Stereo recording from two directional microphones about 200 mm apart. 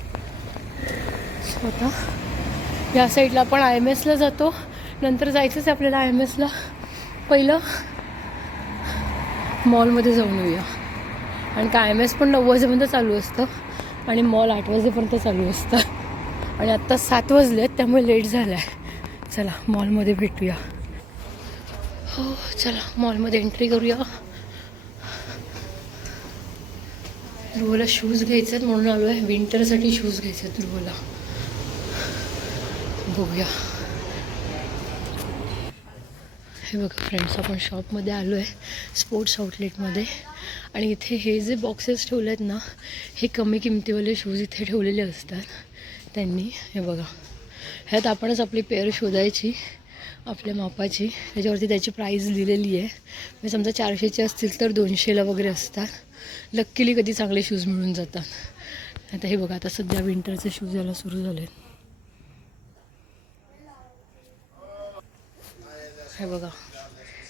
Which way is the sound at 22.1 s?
10° right (ahead or behind).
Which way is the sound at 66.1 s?
5° right (ahead or behind).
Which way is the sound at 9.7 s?
20° right (ahead or behind).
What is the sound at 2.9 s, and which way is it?
A woman's voice, 5° right (ahead or behind).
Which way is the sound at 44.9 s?
10° right (ahead or behind).